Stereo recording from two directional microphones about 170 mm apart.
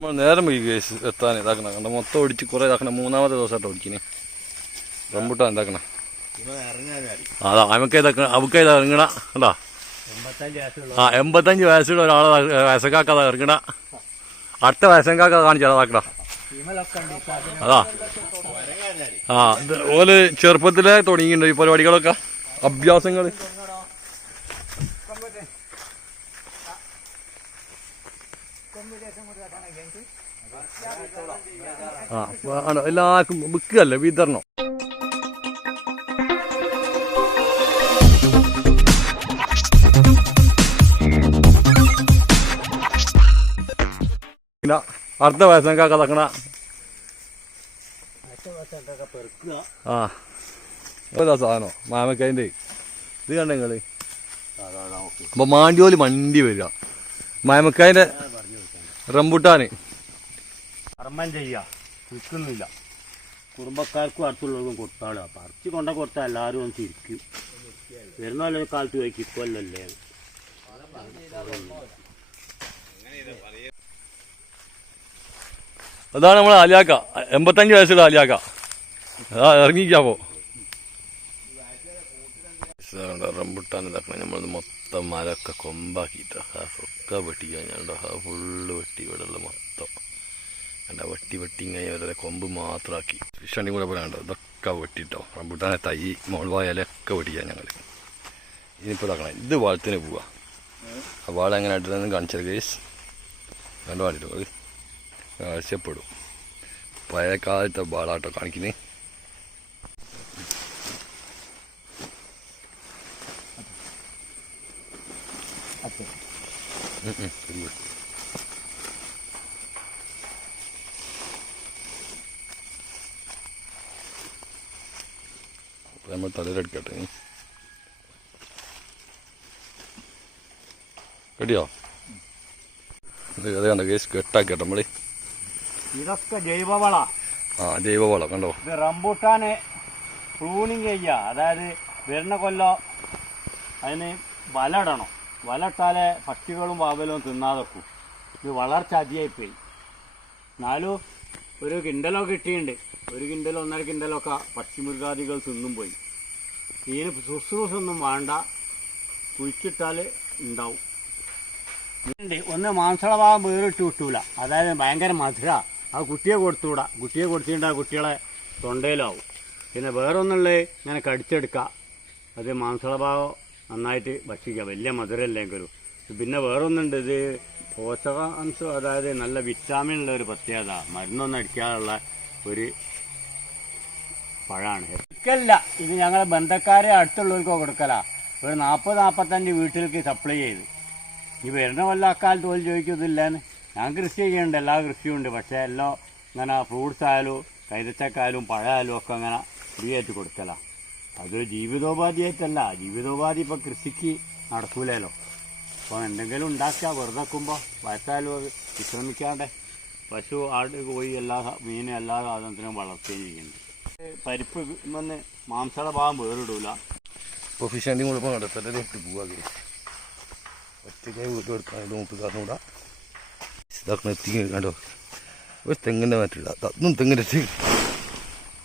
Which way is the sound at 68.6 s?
20° left (ahead or behind).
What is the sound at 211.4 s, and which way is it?
Speech, 15° left (ahead or behind).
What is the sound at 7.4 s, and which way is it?
Speech, 10° left (ahead or behind).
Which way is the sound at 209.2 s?
40° left (ahead or behind).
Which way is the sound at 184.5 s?
5° left (ahead or behind).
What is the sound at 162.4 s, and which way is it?
Speech, 10° left (ahead or behind).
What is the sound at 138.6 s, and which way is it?
Speech, 15° left (ahead or behind).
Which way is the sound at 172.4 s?
15° left (ahead or behind).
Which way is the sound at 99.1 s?
Centre (ahead or behind).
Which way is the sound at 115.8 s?
25° left (ahead or behind).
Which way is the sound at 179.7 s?
40° left (ahead or behind).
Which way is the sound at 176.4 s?
5° left (ahead or behind).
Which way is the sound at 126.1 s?
5° right (ahead or behind).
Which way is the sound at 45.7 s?
10° right (ahead or behind).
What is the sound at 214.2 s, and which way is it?
Speech, 5° left (ahead or behind).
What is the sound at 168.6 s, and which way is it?
Speech, 10° left (ahead or behind).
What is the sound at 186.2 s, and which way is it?
Speech, 25° left (ahead or behind).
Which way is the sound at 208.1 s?
15° left (ahead or behind).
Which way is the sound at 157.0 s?
5° left (ahead or behind).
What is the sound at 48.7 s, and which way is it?
Speech, 30° left (ahead or behind).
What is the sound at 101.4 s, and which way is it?
Speech, centre (ahead or behind).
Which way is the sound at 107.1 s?
Centre (ahead or behind).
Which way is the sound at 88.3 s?
20° right (ahead or behind).